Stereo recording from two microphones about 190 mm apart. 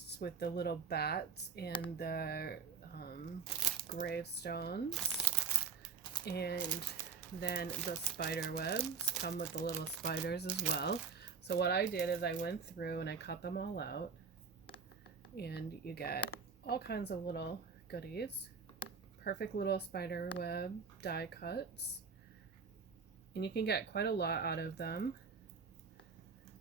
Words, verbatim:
with the little bats and the um, gravestones, and then the spider webs come with the little spiders as well. So what I did is I went through and I cut them all out, and you get all kinds of little goodies, perfect little spider web die cuts, and you can get quite a lot out of them.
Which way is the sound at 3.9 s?
60° left (ahead or behind).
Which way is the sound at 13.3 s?
60° left (ahead or behind).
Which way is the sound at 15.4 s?
60° left (ahead or behind).